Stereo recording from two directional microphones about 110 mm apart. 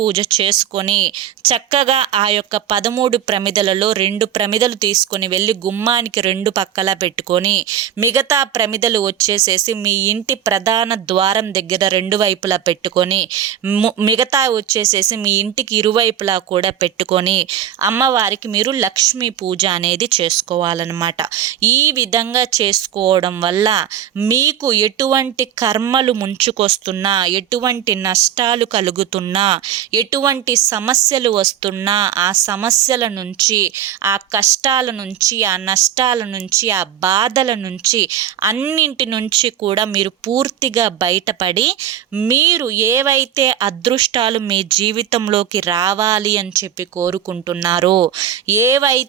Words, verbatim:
పూజ చేసుకొని చక్కగా ఆ యొక్క పదమూడు ప్రమిదలలో రెండు ప్రమిదలు తీసుకొని వెళ్ళి గుమ్మానికి రెండు పక్కల పెట్టుకొని మిగతా ప్రమిదలు వచ్చేసేసి మీ ఇంటి ప్రధాన ద్వారం దగ్గర రెండు వైపులా పెట్టుకొని మిగతా వచ్చేసేసి మీ ఇంటికి ఇరువైపులా కూడా పెట్టుకొని అమ్మవారికి మీరు లక్ష్మీ పూజ అనేది చేసుకోవాలన్నమాట. ఈ విధంగా చేసుకోవడం వల్ల మీకు ఎటువంటి కర్మలు ముంచుకొస్తున్నా, ఎటువంటి నష్టాలు కలుగుతున్నా, ఎటువంటి సమస్యలు వస్తున్నా ఆ సమస్యల నుంచి, ఆ కష్టాల నుంచి, ఆ నష్టాల నుంచి, ఆ బాధల నుంచి అన్నింటి నుంచి కూడా మీరు పూర్తిగా బయటపడి మీరు ఏవైతే అదృష్టాలు మీ జీవితంలోకి రావాలి అని చెప్పి కోరుకుంటున్నారో, ఏవైతే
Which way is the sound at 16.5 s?
55° right (ahead or behind).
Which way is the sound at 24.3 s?
30° right (ahead or behind).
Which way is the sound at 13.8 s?
30° right (ahead or behind).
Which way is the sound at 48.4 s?
25° right (ahead or behind).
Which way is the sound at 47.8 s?
45° right (ahead or behind).